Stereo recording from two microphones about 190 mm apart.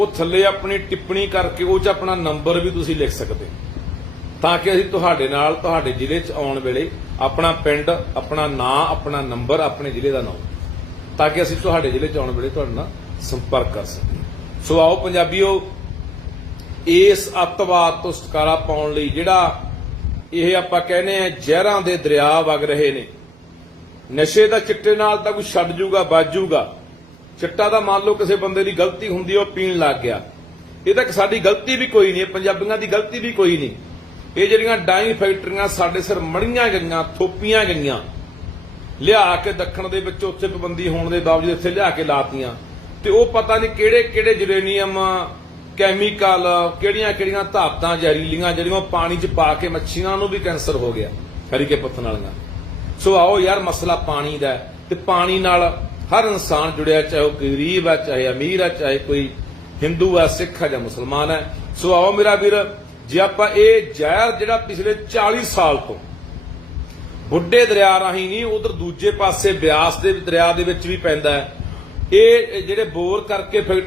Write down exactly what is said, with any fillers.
ਉਹ ਥੱਲੇ ਆਪਣੀ ਟਿੱਪਣੀ ਕਰਕੇ ਉਹ 'ਚ ਆਪਣਾ ਨੰਬਰ ਵੀ ਤੁਸੀਂ ਲਿਖ ਸਕਦੇ ਤਾਂ ਕਿ ਅਸੀਂ ਤੁਹਾਡੇ ਨਾਲ ਤੁਹਾਡੇ ਜ਼ਿਲ੍ਹੇ 'ਚ ਆਉਣ ਵੇਲੇ ਆਪਣਾ ਪਿੰਡ, ਆਪਣਾ ਨਾਂ, ਆਪਣਾ ਨੰਬਰ, ਆਪਣੇ ਜ਼ਿਲ੍ਹੇ ਦਾ ਨਾਮ, ਤਾਂ ਕਿ ਅਸੀਂ ਤੁਹਾਡੇ ਜ਼ਿਲ੍ਹੇ 'ਚ ਆਉਣ ਵੇਲੇ ਤੁਹਾਡੇ ਨਾਲ ਸੰਪਰਕ ਕਰ ਸਕੀਏ। ਸੋ ਆਓ ਪੰਜਾਬੀਓ, ਇਸ ਅੱਤਵਾਦ ਤੋਂ ਛੁਟਕਾਰਾ ਪਾਉਣ ਲਈ ਜਿਹੜਾ ਇਹ ਆਪਾਂ ਕਹਿੰਦੇ ਆ ਜ਼ਹਿਰਾਂ ਦੇ ਦਰਿਆ ਵਗ ਰਹੇ ਨੇ, ਨਸ਼ੇ ਦਾ ਚਿੱਟੇ ਨਾਲ ਤਾਂ ਕੋਈ ਛੱਡ ਜੂਗਾ, ਬਚ ਜੂਗਾ। ਚਿੱਟਾ ਦਾ ਮੰਨ ਲਓ ਕਿਸੇ ਬੰਦੇ ਦੀ ਗਲਤੀ ਹੁੰਦੀ, ਉਹ ਪੀਣ ਲੱਗ ਗਿਆ, ਇਹ ਤਾਂ ਸਾਡੀ ਗਲਤੀ ਵੀ ਕੋਈ ਨਹੀਂ, ਪੰਜਾਬੀਆਂ ਦੀ ਗਲਤੀ ਵੀ ਕੋਈ ਨਹੀਂ। ਇਹ ਜਿਹੜੀਆਂ ਡਾਈ ਫੈਕਟਰੀਆਂ ਸਾਡੇ ਸਿਰ ਮੜੀਆਂ ਗਈਆਂ, ਥੋਪੀਆਂ ਗਈਆਂ, ਲਿਆ ਕੇ ਦੱਖਣ ਦੇ ਵਿੱਚ ਉੱਥੇ ਪਾਬੰਦੀ ਹੋਣ ਦੇ ਬਾਵਜੂਦ ਇੱਥੇ ਲਿਆ ਕੇ ਲਾਤੀਆਂ, ਤੇ ਉਹ ਪਤਾ ਨਹੀਂ ਕਿਹੜੇ ਕਿਹੜੇ ਯੂਰੇਨੀਅਮ, ਕੈਮੀਕਲ, ਕਿਹੜੀਆਂ ਕਿਹੜੀਆਂ ਧਾਤਾਂ ਜ਼ਹਿਰੀਲੀਆਂ ਜਿਹੜੀਆਂ ਪਾਣੀ 'ਚ ਪਾ ਕੇ ਮੱਛੀਆਂ ਨੂੰ ਵੀ ਕੈਂਸਰ ਹੋ ਗਿਆ, ਹਰੀਕੇ ਪੱਥਣ ਵਾਲੀਆਂ। ਸੋ ਆਓ ਯਾਰ, ਮਸਲਾ ਪਾਣੀ ਦਾ, ਤੇ ਪਾਣੀ ਨਾਲ ਹਰ ਇਨਸਾਨ ਜੁੜਿਆ, ਚਾਹੇ ਉਹ ਗਰੀਬ ਹੈ, ਚਾਹੇ ਅਮੀਰ ਹੈ, ਚਾਹੇ ਕੋਈ ਹਿੰਦੂ ਹੈ, ਸਿੱਖ ਹੈ ਜਾਂ ਮੁਸਲਮਾਨ ਹੈ। ਸੋ ਆਓ ਮੇਰਾ ਵੀਰ, ਜੇ ਆਪਾਂ ਇਹ ਜ਼ਹਿਰ ਜਿਹੜਾ ਪਿਛਲੇ ਚਾਲੀ ਸਾਲ ਤੋਂ ਬੁੱਢੇ ਦਰਿਆ ਰਾਹੀਂ ਨਹੀਂ, ਉਧਰ ਦੂਜੇ ਪਾਸੇ ਬਿਆਸ ਦੇ ਦਰਿਆ ਦੇ ਵਿੱਚ ਵੀ ਪੈਂਦਾ ਹੈ, ਇਹ ਜਿਹੜੇ ਬੋਰ ਕਰਕੇ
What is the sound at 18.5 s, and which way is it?
A man's voice, centre (ahead or behind).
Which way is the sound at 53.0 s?
Centre (ahead or behind).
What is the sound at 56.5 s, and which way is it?
A man's voice, centre (ahead or behind).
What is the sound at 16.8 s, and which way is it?
A man's voice, centre (ahead or behind).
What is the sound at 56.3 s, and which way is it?
A man's voice, 25° left (ahead or behind).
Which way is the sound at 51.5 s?
Centre (ahead or behind).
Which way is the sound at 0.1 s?
Centre (ahead or behind).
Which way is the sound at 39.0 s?
Centre (ahead or behind).